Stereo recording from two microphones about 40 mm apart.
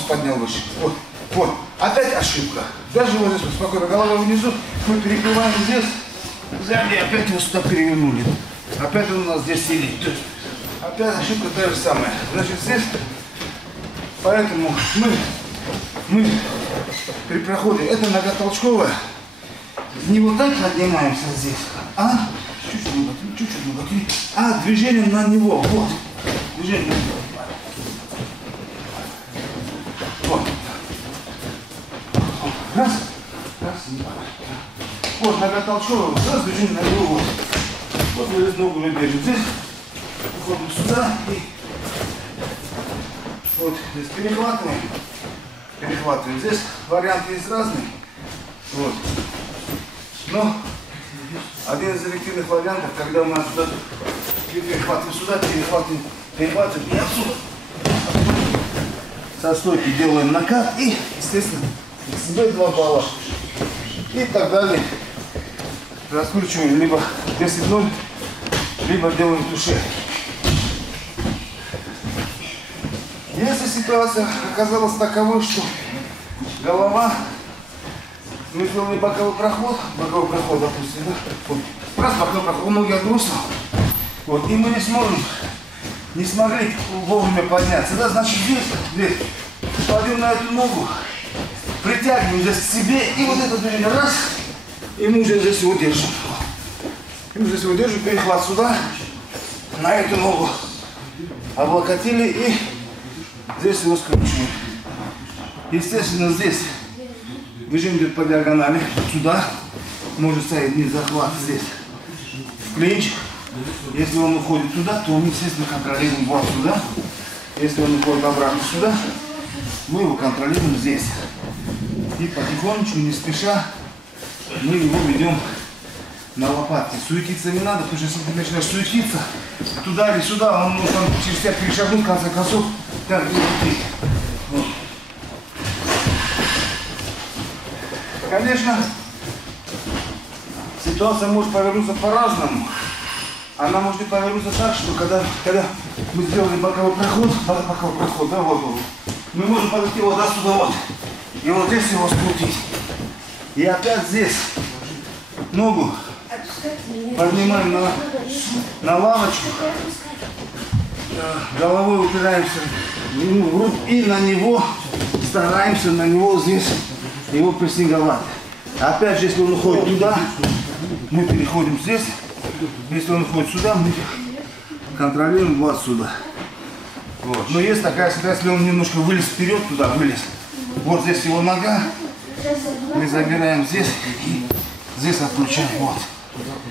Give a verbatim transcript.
Поднял выше. Вот, вот. Опять ошибка. Даже вот здесь вот спокойно, голова внизу. Мы перекрываем здесь. Сзади опять его сюда перевернули. Опять он у нас здесь сидит. То есть опять ошибка та же самая. Значит, здесь, поэтому мы, мы при проходе, это нога толчковая, не вот так поднимаемся здесь, а чуть-чуть внутри, чуть-чуть внутри, а движением на него. Вот. Движение на него. Вот. Раз, раз, вот, нога толчковая, раз, движение на него. Вот. Вот мы здесь ногу выберем здесь, уходим сюда и вот здесь перехватываем, перехватываем. Здесь варианты есть разные, вот. Но один из эффективных вариантов, когда мы отсюда перехватываем сюда, перехватываем, перехватываем и отсюда. Со стойки делаем накат и, естественно, себе два балла и так далее. Раскручиваем либо десять ноль, либо делаем туше. Если ситуация оказалась таковой, что голова, мы сделали боковой проход, боковой проход, допустим, да? Вот. Раз боковой проход, ноги отбросил, вот, и мы не сможем, не смогли вовремя подняться, да, значит здесь, здесь, кладем на эту ногу, притягиваем здесь к себе, и вот это движение раз, и мы уже здесь его держим. И мы здесь его держим, перехват сюда, на эту ногу облокотили и здесь его скручиваем. Естественно, здесь движение идет по диагонали, сюда, может ставить не захват здесь, в клинч. Если он уходит туда, то мы, естественно, контролируем вот сюда. Если он уходит обратно сюда, мы его контролируем здесь. И потихонечку, не спеша, мы его ведем на лопатки. Суетиться не надо, потому что если ты начинаешь суетиться, туда или сюда, он может там через тебя перешагнуть, в конце концов, так и вот. Вот. Конечно, ситуация может повернуться по-разному. Она может повернуться так, что когда, когда мы сделали боковой проход, боковой проход, да, вот, вот, мы можем подойти вот до сюда вот, и вот здесь его скрутить. И опять здесь ногу поднимаем на, на лавочку, головой упираемся в грудь и на него стараемся на него здесь его прессинговать. Опять же, если он уходит туда, мы переходим здесь. Если он уходит сюда, мы контролируем его отсюда. Вот. Но есть такая ситуация, если он немножко вылез вперед, туда вылез. Вот здесь его нога. Мы забираем здесь и здесь отключаем. Вот.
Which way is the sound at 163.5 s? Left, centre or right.
Centre.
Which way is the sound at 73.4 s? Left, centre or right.
Centre.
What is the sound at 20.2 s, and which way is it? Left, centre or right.
A man's voice, centre.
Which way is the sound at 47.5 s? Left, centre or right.
Centre.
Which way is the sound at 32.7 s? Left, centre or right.
Centre.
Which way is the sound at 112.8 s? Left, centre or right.
Centre.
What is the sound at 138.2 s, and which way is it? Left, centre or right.
Speech, centre.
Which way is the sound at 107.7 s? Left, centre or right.
Centre.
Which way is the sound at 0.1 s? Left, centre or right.
Centre.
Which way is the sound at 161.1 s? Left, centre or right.
Centre.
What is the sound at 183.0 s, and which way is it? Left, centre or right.
Speech, centre.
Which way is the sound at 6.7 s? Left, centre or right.
Centre.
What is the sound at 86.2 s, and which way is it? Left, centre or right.
Speech, centre.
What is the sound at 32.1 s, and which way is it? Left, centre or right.
Vehicle, centre.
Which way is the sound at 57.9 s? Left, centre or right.
Centre.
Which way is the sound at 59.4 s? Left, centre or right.
Centre.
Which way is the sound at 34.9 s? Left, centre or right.
Centre.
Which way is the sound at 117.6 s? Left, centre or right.
Centre.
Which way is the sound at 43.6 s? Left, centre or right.
Centre.